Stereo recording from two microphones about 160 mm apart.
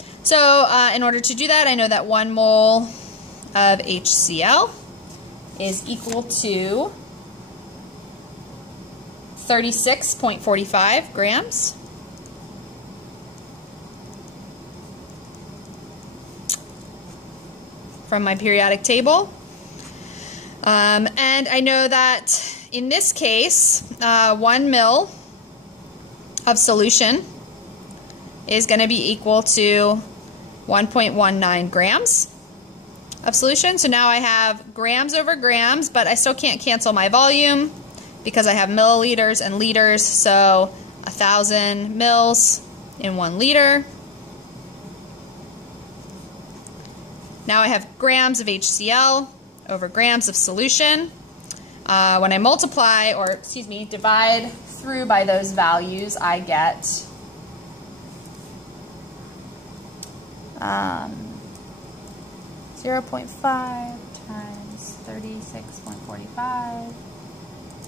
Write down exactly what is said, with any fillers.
So uh, in order to do that, I know that one mole of H C l is equal to thirty-six point four five grams. From my periodic table. Um, and I know that in this case, uh, one mil of solution is going to be equal to one point one nine grams of solution. So now I have grams over grams, but I still can't cancel my volume because I have milliliters and liters. So a thousand mils in one liter. Now I have grams of H C l over grams of solution. Uh, when I multiply, or excuse me, divide through by those values, I get um, zero point five times thirty-six point four five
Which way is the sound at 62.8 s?
20° left (ahead or behind).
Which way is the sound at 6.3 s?
35° left (ahead or behind).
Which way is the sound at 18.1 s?
45° left (ahead or behind).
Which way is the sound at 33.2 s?
45° left (ahead or behind).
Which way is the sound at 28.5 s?
45° left (ahead or behind).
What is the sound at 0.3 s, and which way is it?
A woman's voice, 35° left (ahead or behind).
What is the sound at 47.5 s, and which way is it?
A woman's voice, 45° left (ahead or behind).